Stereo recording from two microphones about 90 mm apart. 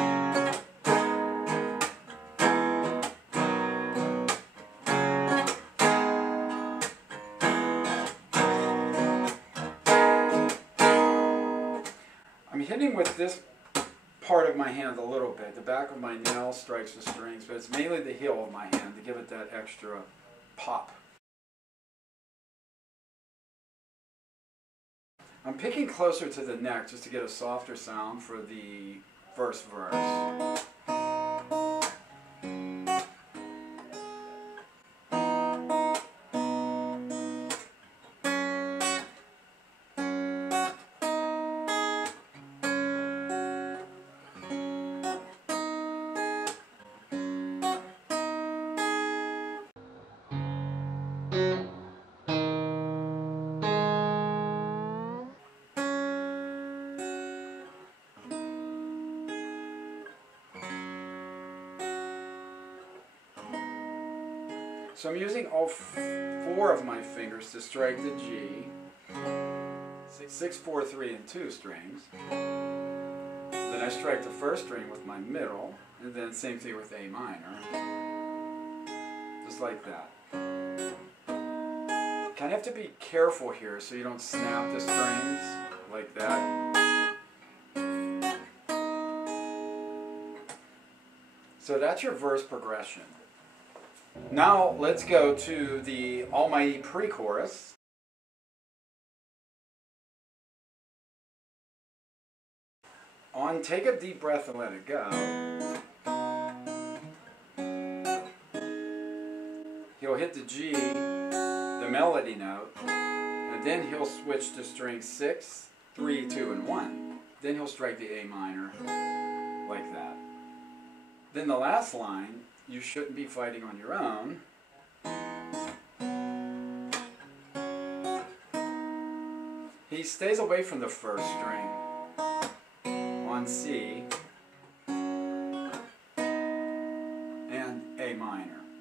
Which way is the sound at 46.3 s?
15° right (ahead or behind).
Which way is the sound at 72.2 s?
20° right (ahead or behind).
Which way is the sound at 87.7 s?
15° right (ahead or behind).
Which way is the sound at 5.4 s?
10° right (ahead or behind).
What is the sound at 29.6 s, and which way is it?
Speech, 15° right (ahead or behind).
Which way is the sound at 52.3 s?
40° right (ahead or behind).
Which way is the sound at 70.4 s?
5° right (ahead or behind).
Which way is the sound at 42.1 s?
15° right (ahead or behind).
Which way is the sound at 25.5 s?
10° right (ahead or behind).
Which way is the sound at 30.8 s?
15° right (ahead or behind).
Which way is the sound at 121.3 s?
10° right (ahead or behind).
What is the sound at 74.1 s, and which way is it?
Speech, 10° right (ahead or behind).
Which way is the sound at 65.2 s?
10° right (ahead or behind).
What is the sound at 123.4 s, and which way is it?
Speech, 10° right (ahead or behind).